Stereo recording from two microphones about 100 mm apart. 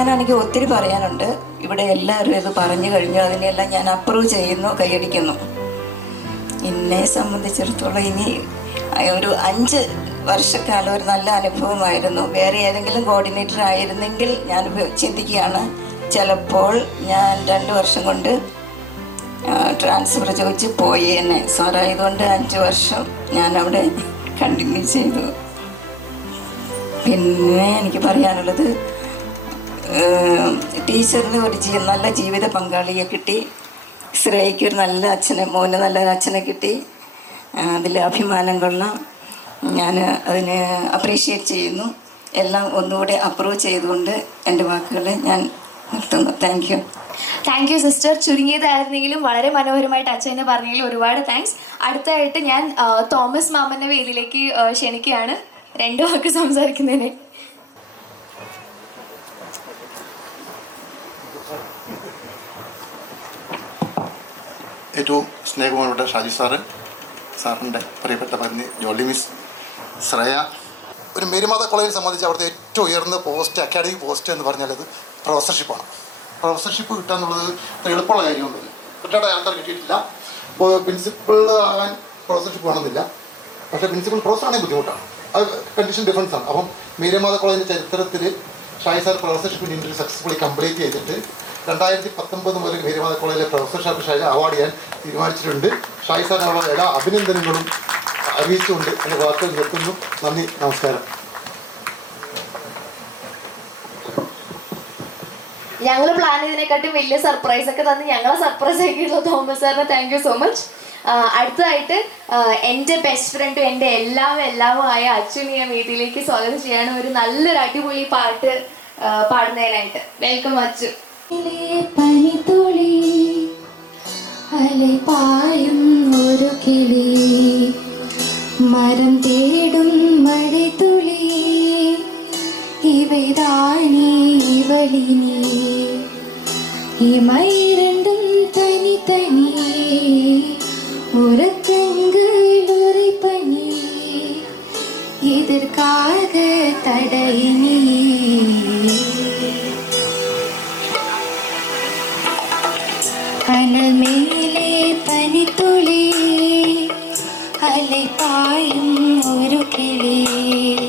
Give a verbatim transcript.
ഞാനാണെങ്കിൽ ഒത്തിരി പറയാനുണ്ട്. ഇവിടെ എല്ലാവരും ഇത് പറഞ്ഞു കഴിഞ്ഞു. അതിനെല്ലാം ഞാൻ അപ്രൂവ് ചെയ്യുന്നു, കൈയടിക്കുന്നു. എന്നെ സംബന്ധിച്ചിടത്തോളം ഇനി ഒരു അഞ്ച് വർഷക്കാലം ഒരു നല്ല അനുഭവമായിരുന്നു. വേറെ ഏതെങ്കിലും കോർഡിനേറ്റർ ആയിരുന്നെങ്കിൽ ഞാൻ ചിന്തിക്കുകയാണ്, ചിലപ്പോൾ ഞാൻ രണ്ട് വർഷം കൊണ്ട് ട്രാൻസ്ഫർ ചോദിച്ച് പോയി എന്നെ. സാറായതുകൊണ്ട് അഞ്ച് വർഷം ഞാൻ അവിടെ കണ്ടിന്യൂ ചെയ്തു. പിന്നെ എനിക്ക് പറയാനുള്ളത്, ടീച്ചറിന് ഒരു ജീ നല്ല ജീവിത പങ്കാളിയെ കിട്ടി. ശ്രേയ്ക്ക് ഒരു നല്ല അച്ഛനെ, മോന് നല്ലൊരു അച്ഛനെ കിട്ടി. അതിൽ അഭിമാനം കൊള്ളാം. ഞാൻ അതിനെ അപ്രീഷിയേറ്റ് ചെയ്യുന്നു. എല്ലാം ഒന്നുകൂടെ അപ്രൂവ് ചെയ്തുകൊണ്ട് എൻ്റെ വാക്കുകളെ ഞാൻ നിർത്തുന്നു. Thank you. Thank you sister. ചുരുങ്ങിയതായിരുന്നെങ്കിലും വളരെ മനോഹരമായിട്ട് അച്ഛനെ പറഞ്ഞെങ്കിലും ഒരുപാട് താങ്ക്സ്. അടുത്തായിട്ട് ഞാൻ തോമസ് മാമൻ്റെ വേദിയിലേക്ക് ക്ഷണിക്കുകയാണ് രണ്ടു വാക്ക് സംസാരിക്കുന്നതിന്. ഏറ്റവും സ്നേഹമുള്ള ഷാജി സാറ്, സാറിൻ്റെ പ്രിയപ്പെട്ട പത്നി ജോളി മിസ്, ശ്രേയ. ഒരു മേരിമാത കോളേജിനെ സംബന്ധിച്ച് അവിടുത്തെ ഏറ്റവും ഉയർന്ന പോസ്റ്റ്, അക്കാഡമിക് പോസ്റ്റ് എന്ന് പറഞ്ഞാൽ അത് പ്രൊഫസർഷിപ്പാണ്. പ്രൊഫസർഷിപ്പ് കിട്ടുക എന്നുള്ളത് എളുപ്പമുള്ള കാര്യമൊന്നുമില്ല. റിട്ടയർഡ് ആൾക്കാർ കിട്ടിയിട്ടില്ല. ഇപ്പോൾ പ്രിൻസിപ്പൾ ആകാൻ പ്രൊഫസർഷിപ്പ് വേണമെന്നില്ല. പക്ഷേ പ്രിൻസിപ്പൽ പ്രൊഫസറാണെങ്കിൽ ബുദ്ധിമുട്ടാണ്. അത് കണ്ടീഷൻ ഡിഫറൻസ് ആണ്. അപ്പം മേരിമാത കോളേജിൻ്റെ ചരിത്രത്തിൽ Shaji sir പ്രൊഫസർഷിപ്പിൻ്റെ interview successfully complete ചെയ്തിട്ട് രണ്ടായിരത്തി പത്തൊമ്പത് മുതൽ മേരിമാത കോളേജിലെ പ്രൊഫസർഷിപ്പ് ഷാജി അവാർഡ് ചെയ്യാൻ തീരുമാനിച്ചിട്ടുണ്ട്. ഷാജി സാറിനുള്ള എല്ലാ അഭിനന്ദനങ്ങളും അറിയിച്ചുകൊണ്ട് എൻ്റെ വാക്കുകൾ നിർത്തുന്നു. നന്ദി, നമസ്കാരം. ഞങ്ങൾ പ്ലാൻ ചെയ്തതിനെക്കാട്ടും വലിയ സർപ്രൈസ് ഒക്കെ തന്ന് ഞങ്ങളെ സർപ്രൈസ് ആക്കിയിട്ടുള്ള തോമസ് സാറിന് താങ്ക് യു സോ മച്ച്. അടുത്തതായിട്ട് എൻ്റെ ബെസ്റ്റ് ഫ്രണ്ടും എൻ്റെ എല്ലാം എല്ലാവുമായ അച്ഛനെ വേദിയിലേക്ക് സ്വാഗതം ചെയ്യാണ് ഒരു നല്ലൊരു അടിപൊളി പാട്ട് പാടുന്നതിനായിട്ട്. വെൽക്കം അച്ചു. പനിതുളി അലപായും ഒരു കിളി, മരം തേടും മഴത്തുളി, ഇവരാണി ഇവളിനി, ഇമയിരണ്ടും തനി തനി, ഉറക്കങ്ങളൊരു പനി, இதற்காக தடையினி. കനൽ മേലെ പനിത്തുളി, അലപായും ഒരു കിളി.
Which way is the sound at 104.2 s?
5° left (ahead or behind).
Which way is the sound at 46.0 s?
25° left (ahead or behind).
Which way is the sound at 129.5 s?
35° left (ahead or behind).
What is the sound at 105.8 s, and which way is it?
A woman's voice, 30° right (ahead or behind).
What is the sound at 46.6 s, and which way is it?
A woman's voice, 25° left (ahead or behind).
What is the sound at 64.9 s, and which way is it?
A woman's voice, 25° left (ahead or behind).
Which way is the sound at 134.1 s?
30° right (ahead or behind).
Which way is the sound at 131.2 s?
35° left (ahead or behind).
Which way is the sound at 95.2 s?
30° right (ahead or behind).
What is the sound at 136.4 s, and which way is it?
Music, 35° left (ahead or behind).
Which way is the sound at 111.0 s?
30° right (ahead or behind).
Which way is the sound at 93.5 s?
40° left (ahead or behind).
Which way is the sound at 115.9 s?
30° right (ahead or behind).